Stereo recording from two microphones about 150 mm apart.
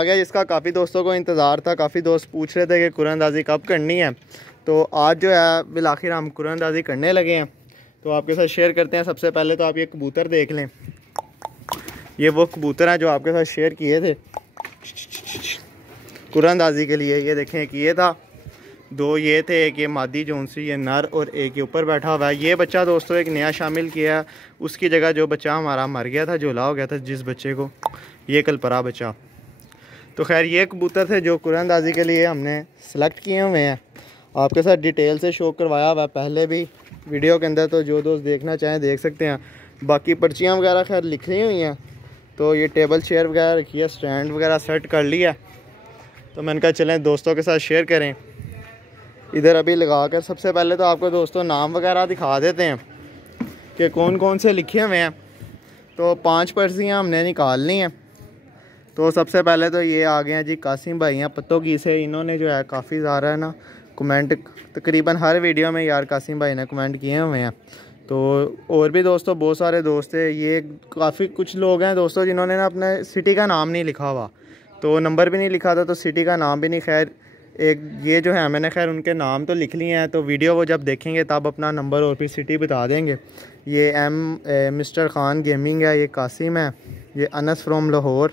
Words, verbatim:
गया जिसका काफ़ी दोस्तों को इंतज़ार था। काफ़ी दोस्त पूछ रहे थे कि कुरानंदाज़ी कब करनी है, तो आज जो है बिलाखिर हम कुरानंदाज़ी करने लगे हैं। तो आपके साथ शेयर करते हैं। सबसे पहले तो आप ये कबूतर देख लें, ये वो कबूतर हैं जो आपके साथ शेयर किए थे कुरानंदाज़ी के लिए। ये देखें, एक ये था, दो ये थे, एक ये मादी जो उनसे ये नर, और एक ये ऊपर बैठा हुआ है। ये बच्चा दोस्तों एक नया शामिल किया, उसकी जगह जो बच्चा हमारा मर गया था, झोला हो गया था जिस बच्चे को, ये कलपरा बच्चा। तो खैर ये कबूतर थे जो कुरानंदाज़ी के लिए हमने सेलेक्ट किए हुए हैं। आपके साथ डिटेल से शो करवाया हुआ पहले भी वीडियो के अंदर, तो जो दोस्त देखना चाहें देख सकते हैं। बाकी पर्चियाँ वगैरह खैर लिखी हुई हैं। तो ये टेबल चेयर वगैरह रखी है, स्टैंड वगैरह सेट कर लिया। तो मैंने कहा चलें दोस्तों के साथ शेयर करें। इधर अभी लगा कर सबसे पहले तो आपको दोस्तों नाम वगैरह दिखा देते हैं कि कौन कौन से लिखे हुए हैं। तो पांच पर्चियाँ हमने निकालनी हैं। तो सबसे पहले तो ये आ गए हैं जी कासिम भाई हैं पत्तों की से। इन्होंने जो है काफ़ी ज़्यादा है ना कमेंट, तकरीबन हर वीडियो में यार कासिम भाई ने कमेंट किए हुए हैं। तो और भी दोस्तों बहुत सारे दोस्त हैं। ये काफ़ी कुछ लोग हैं दोस्तों जिन्होंने ना अपने सिटी का नाम नहीं लिखा हुआ, तो नंबर भी नहीं लिखा था, तो सिटी का नाम भी नहीं। खैर एक ये जो है मैंने खैर उनके नाम तो लिख लिए हैं, तो वीडियो वो जब देखेंगे तब अपना नंबर और फिर सिटी बता देंगे। ये M A, mister Khan gaming है, ये कासिम है, ये अनस फ्रॉम लाहौर,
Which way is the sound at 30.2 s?
5° left (ahead or behind).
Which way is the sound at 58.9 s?
15° left (ahead or behind).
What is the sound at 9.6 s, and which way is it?
Speech, 80° left.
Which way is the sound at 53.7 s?
40° left (ahead or behind).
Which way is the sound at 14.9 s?
55° left (ahead or behind).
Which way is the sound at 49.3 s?
15° left (ahead or behind).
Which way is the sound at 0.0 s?
30° left (ahead or behind).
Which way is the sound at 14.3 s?
55° left (ahead or behind).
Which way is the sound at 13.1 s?
20° left (ahead or behind).